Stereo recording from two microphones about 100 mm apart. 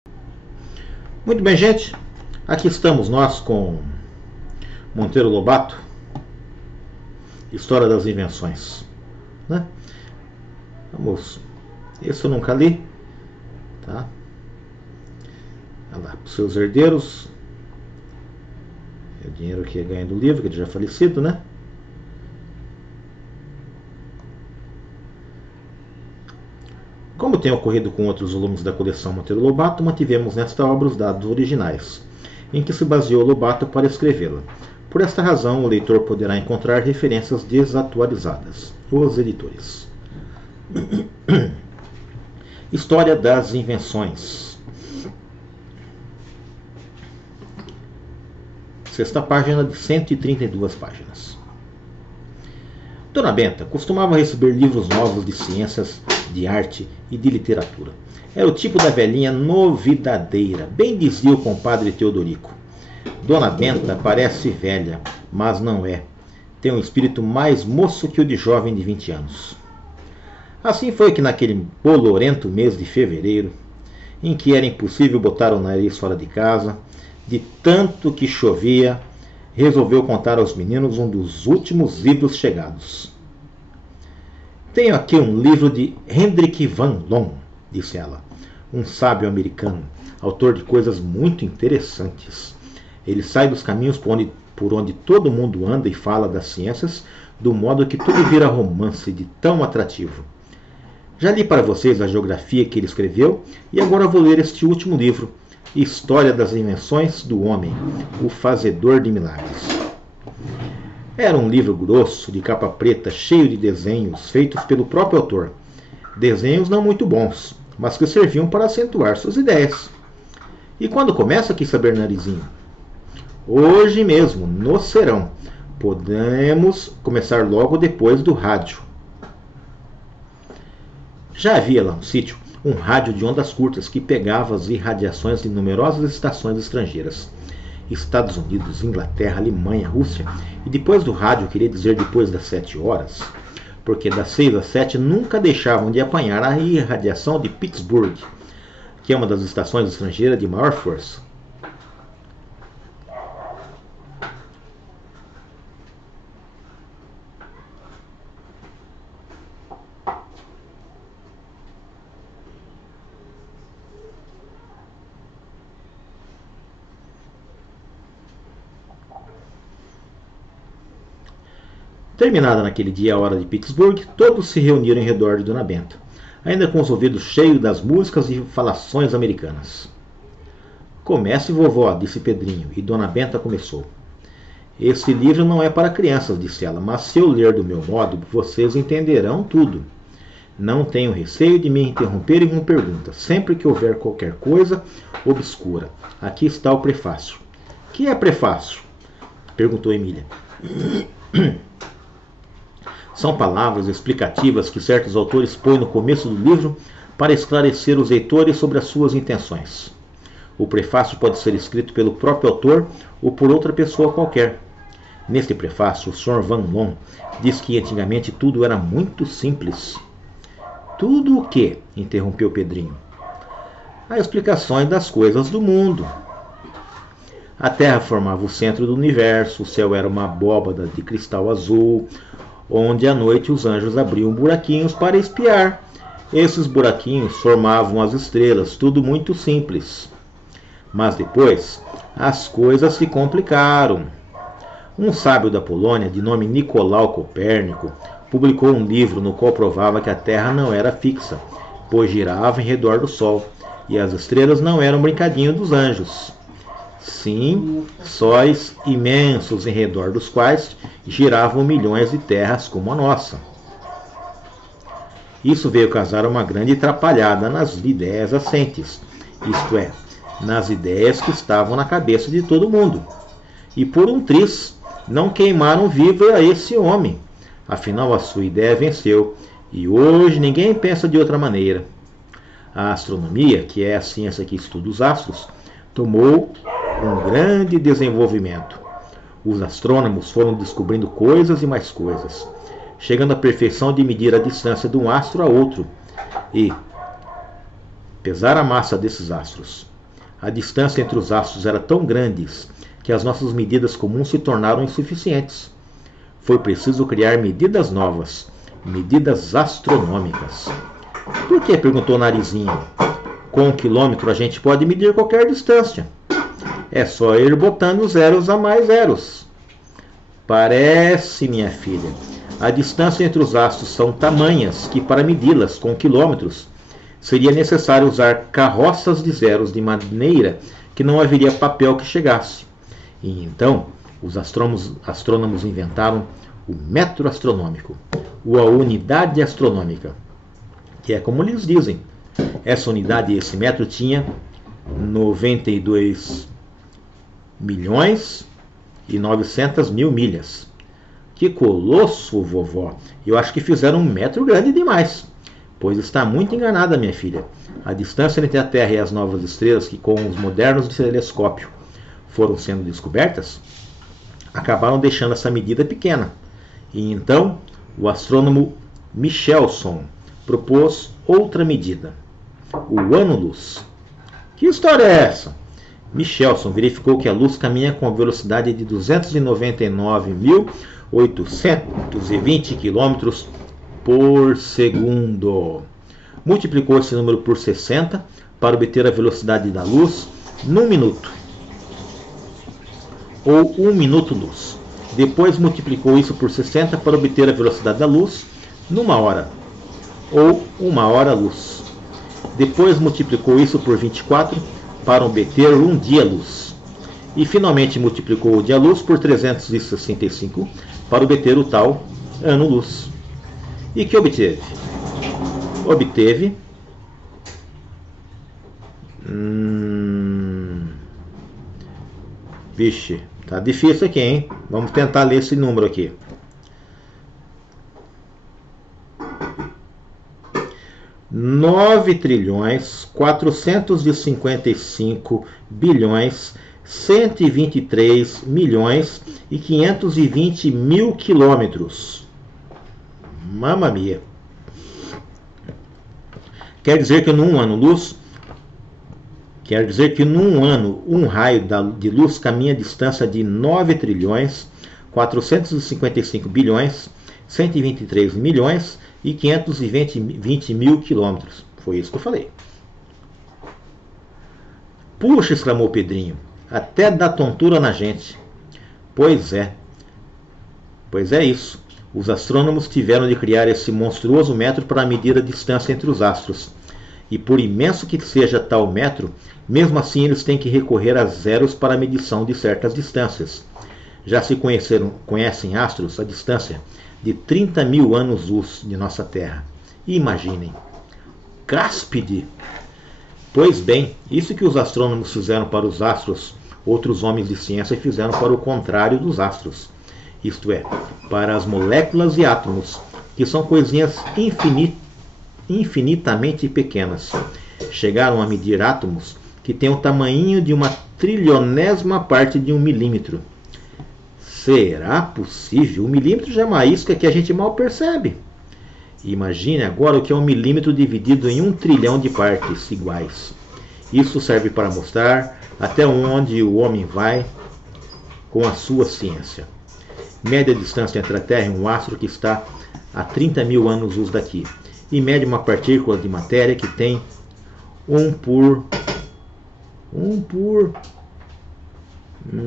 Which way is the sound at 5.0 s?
10° right (ahead or behind).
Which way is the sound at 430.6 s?
5° right (ahead or behind).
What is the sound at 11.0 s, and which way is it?
Speech, 10° right (ahead or behind).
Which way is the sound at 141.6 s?
10° right (ahead or behind).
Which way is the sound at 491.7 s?
5° right (ahead or behind).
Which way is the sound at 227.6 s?
10° right (ahead or behind).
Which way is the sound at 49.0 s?
10° right (ahead or behind).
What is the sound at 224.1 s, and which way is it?
Speech, 5° right (ahead or behind).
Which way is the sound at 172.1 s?
5° right (ahead or behind).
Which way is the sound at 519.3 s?
10° right (ahead or behind).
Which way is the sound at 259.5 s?
10° right (ahead or behind).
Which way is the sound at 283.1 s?
10° right (ahead or behind).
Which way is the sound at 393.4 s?
5° right (ahead or behind).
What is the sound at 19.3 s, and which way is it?
Speech, 10° right (ahead or behind).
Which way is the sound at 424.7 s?
10° right (ahead or behind).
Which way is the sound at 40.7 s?
10° right (ahead or behind).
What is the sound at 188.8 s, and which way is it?
Speech, 10° right (ahead or behind).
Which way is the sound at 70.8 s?
10° right (ahead or behind).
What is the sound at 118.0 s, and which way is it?
Speech, 10° right (ahead or behind).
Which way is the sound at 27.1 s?
10° right (ahead or behind).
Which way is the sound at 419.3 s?
5° right (ahead or behind).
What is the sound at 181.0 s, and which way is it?
Speech, 10° right (ahead or behind).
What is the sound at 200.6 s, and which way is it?
Dog, 5° right (ahead or behind).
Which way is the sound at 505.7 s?
10° right (ahead or behind).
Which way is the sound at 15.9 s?
10° right (ahead or behind).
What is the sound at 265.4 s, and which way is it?
Speech, 10° right (ahead or behind).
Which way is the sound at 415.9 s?
10° right (ahead or behind).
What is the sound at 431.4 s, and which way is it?
Speech, 10° right (ahead or behind).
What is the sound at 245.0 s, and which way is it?
Speech, 10° right (ahead or behind).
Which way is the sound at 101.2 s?
10° right (ahead or behind).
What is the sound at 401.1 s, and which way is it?
Speech, 10° right (ahead or behind).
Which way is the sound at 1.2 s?
5° right (ahead or behind).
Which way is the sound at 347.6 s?
10° right (ahead or behind).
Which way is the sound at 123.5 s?
10° right (ahead or behind).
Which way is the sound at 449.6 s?
5° right (ahead or behind).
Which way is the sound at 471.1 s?
5° right (ahead or behind).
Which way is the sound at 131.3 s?
5° right (ahead or behind).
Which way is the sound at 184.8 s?
10° right (ahead or behind).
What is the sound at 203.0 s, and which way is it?
Speech, 10° right (ahead or behind).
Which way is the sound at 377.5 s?
10° right (ahead or behind).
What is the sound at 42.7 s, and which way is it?
Speech, 10° right (ahead or behind).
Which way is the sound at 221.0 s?
10° right (ahead or behind).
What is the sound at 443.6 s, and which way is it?
Speech, 5° right (ahead or behind).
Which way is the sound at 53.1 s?
10° right (ahead or behind).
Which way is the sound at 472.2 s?
5° right (ahead or behind).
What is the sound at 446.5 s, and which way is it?
A man's voice, 5° right (ahead or behind).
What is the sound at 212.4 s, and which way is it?
Speech, 5° right (ahead or behind).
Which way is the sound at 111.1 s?
10° right (ahead or behind).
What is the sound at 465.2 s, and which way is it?
Speech, 10° right (ahead or behind).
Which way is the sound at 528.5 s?
15° right (ahead or behind).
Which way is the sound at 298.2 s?
10° right (ahead or behind).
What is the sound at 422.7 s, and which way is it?
Speech, 10° right (ahead or behind).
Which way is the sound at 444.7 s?
10° right (ahead or behind).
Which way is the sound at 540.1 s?
25° right (ahead or behind).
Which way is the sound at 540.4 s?
10° right (ahead or behind).